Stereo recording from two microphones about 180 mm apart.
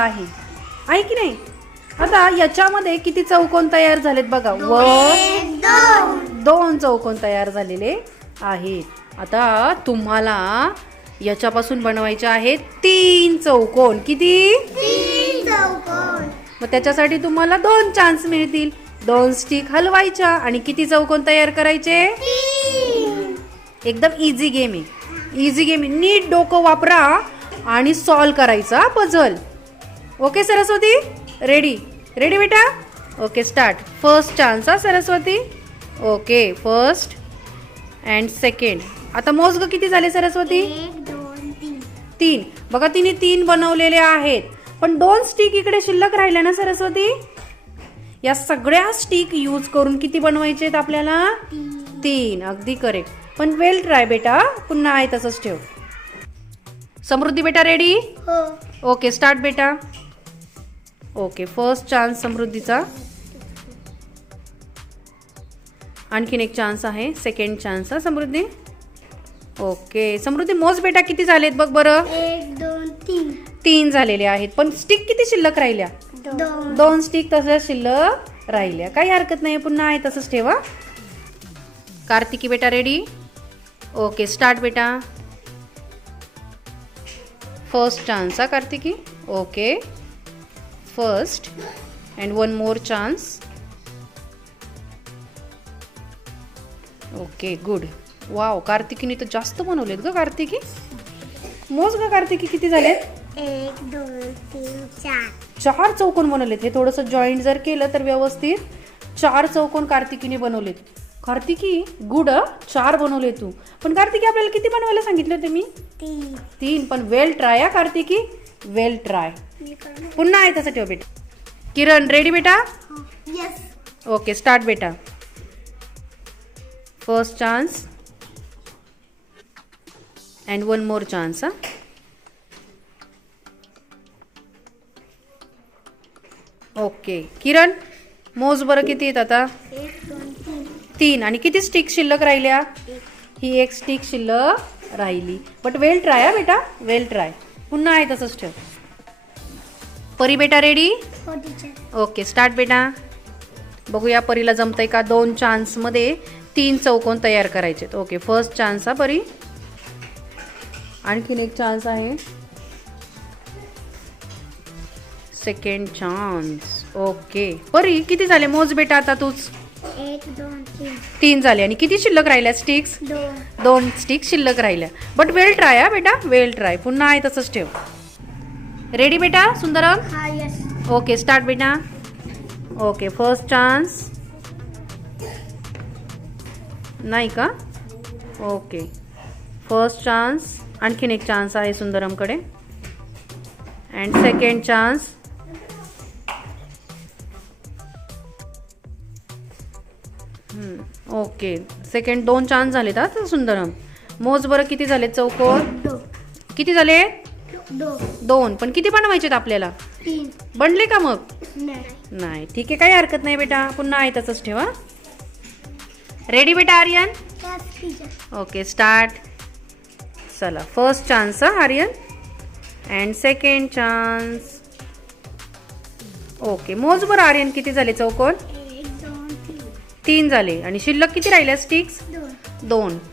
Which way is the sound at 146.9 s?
Centre (ahead or behind).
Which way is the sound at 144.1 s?
35° right (ahead or behind).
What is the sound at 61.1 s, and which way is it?
A woman's voice, centre (ahead or behind).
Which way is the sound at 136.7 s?
Centre (ahead or behind).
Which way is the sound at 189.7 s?
10° left (ahead or behind).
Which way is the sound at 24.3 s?
Centre (ahead or behind).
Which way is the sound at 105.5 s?
15° right (ahead or behind).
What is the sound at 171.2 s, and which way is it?
A woman's voice, centre (ahead or behind).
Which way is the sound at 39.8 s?
5° left (ahead or behind).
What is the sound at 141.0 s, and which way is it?
A woman's voice, centre (ahead or behind).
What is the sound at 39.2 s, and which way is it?
A woman's voice, 15° right (ahead or behind).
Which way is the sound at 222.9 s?
5° left (ahead or behind).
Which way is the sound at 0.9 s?
5° right (ahead or behind).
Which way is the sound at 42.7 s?
5° left (ahead or behind).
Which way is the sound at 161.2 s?
25° left (ahead or behind).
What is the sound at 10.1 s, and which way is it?
A woman's voice, centre (ahead or behind).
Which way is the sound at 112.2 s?
30° right (ahead or behind).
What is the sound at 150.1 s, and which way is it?
A woman's voice, centre (ahead or behind).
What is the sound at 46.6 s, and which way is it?
Speech, 10° left (ahead or behind).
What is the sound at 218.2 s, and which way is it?
A woman's voice, centre (ahead or behind).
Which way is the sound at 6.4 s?
15° right (ahead or behind).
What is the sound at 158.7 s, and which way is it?
A woman's voice, 5° right (ahead or behind).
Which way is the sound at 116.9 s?
35° right (ahead or behind).